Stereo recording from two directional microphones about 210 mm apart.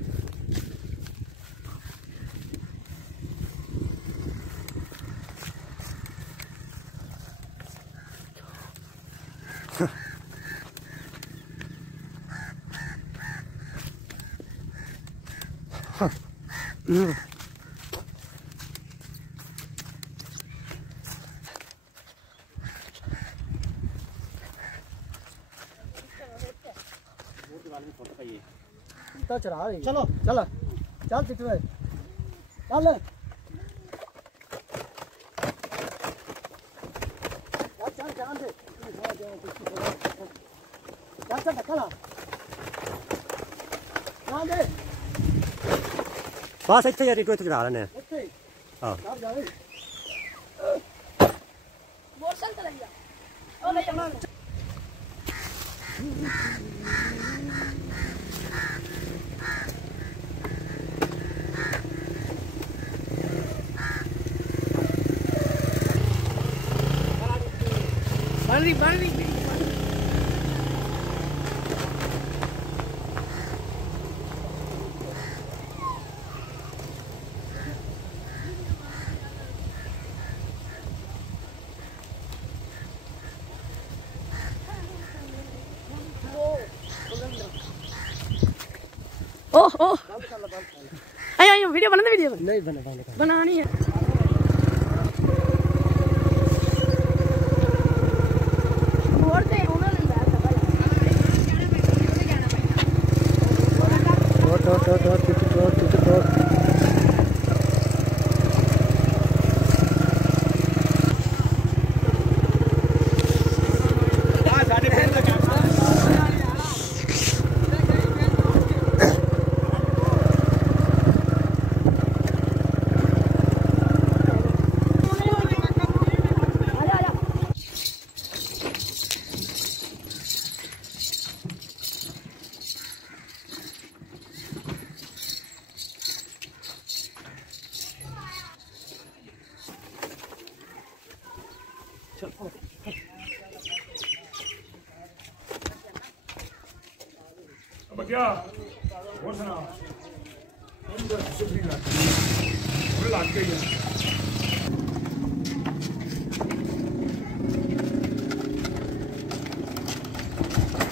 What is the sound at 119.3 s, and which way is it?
Crushing, 10° right (ahead or behind).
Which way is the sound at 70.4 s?
5° right (ahead or behind).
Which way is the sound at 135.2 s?
55° right (ahead or behind).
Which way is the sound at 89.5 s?
5° left (ahead or behind).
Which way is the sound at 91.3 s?
5° left (ahead or behind).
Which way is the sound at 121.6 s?
5° right (ahead or behind).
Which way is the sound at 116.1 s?
Centre (ahead or behind).